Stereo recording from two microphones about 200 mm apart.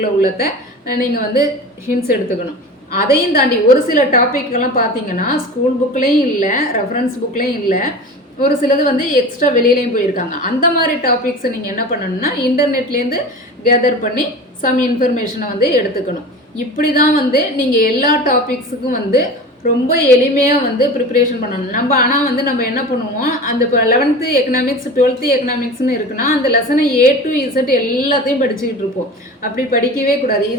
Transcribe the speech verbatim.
உள்ளதை நீங்கள் வந்து ஹிண்ட்ஸ் எடுத்துக்கணும். அதையும் தாண்டி ஒரு சில டாபிக்லாம் பார்த்தீங்கன்னா ஸ்கூல் புக்லேயும் இல்லை, ரெஃபரன்ஸ் புக்லேயும் இல்லை, ஒரு சிலது வந்து எக்ஸ்ட்ரா வெளியிலையும் போயிருக்காங்க. அந்த மாதிரி டாபிக்ஸை நீங்கள் என்ன பண்ணணும்னா இன்டர்நெட்லேருந்து கேதர் பண்ணி சம் இன்ஃபர்மேஷனை வந்து எடுத்துக்கணும். இப்படி தான் வந்து நீங்கள் எல்லா டாபிக்ஸுக்கும் வந்து ரொம்ப எளிமையாக வந்து ப்ரிப்பரேஷன் பண்ணணும். நம்ம ஆனால் வந்து நம்ம என்ன பண்ணுவோம், அந்த இப்போ லெவன்த்து எக்கனாமிக்ஸ் டுவெல்த்து எக்கனாமிக்ஸ்னு இருக்குன்னா அந்த லெசனை ஏ டு இசட் எல்லாத்தையும் படிச்சுக்கிட்டு இருப்போம். அப்படி படிக்கவே கூடாது.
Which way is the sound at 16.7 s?
45° left (ahead or behind).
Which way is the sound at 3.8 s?
40° left (ahead or behind).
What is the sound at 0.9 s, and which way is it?
A woman's voice, 50° left (ahead or behind).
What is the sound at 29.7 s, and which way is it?
A woman's voice, 45° left (ahead or behind).